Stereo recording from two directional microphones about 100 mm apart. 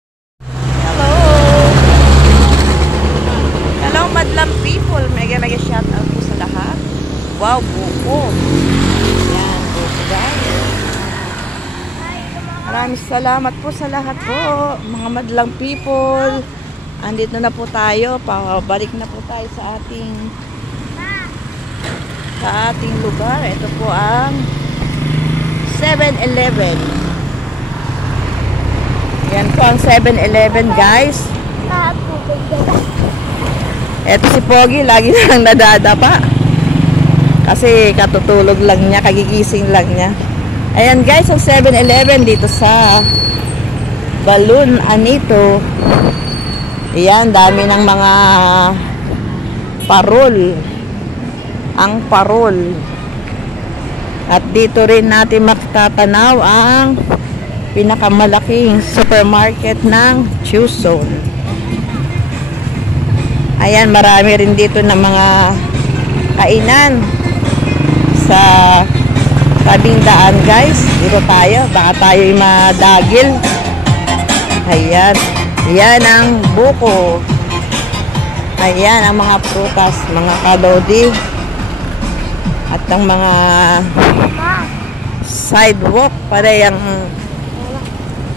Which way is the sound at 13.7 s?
35° left (ahead or behind).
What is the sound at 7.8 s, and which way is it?
Vehicle, 25° left (ahead or behind).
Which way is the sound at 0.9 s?
5° right (ahead or behind).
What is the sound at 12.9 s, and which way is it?
Speech, 50° left (ahead or behind).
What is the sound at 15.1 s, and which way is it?
Speech, 60° left (ahead or behind).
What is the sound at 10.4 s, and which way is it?
Vehicle, 25° left (ahead or behind).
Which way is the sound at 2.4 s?
35° right (ahead or behind).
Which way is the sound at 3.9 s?
20° left (ahead or behind).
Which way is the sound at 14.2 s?
10° left (ahead or behind).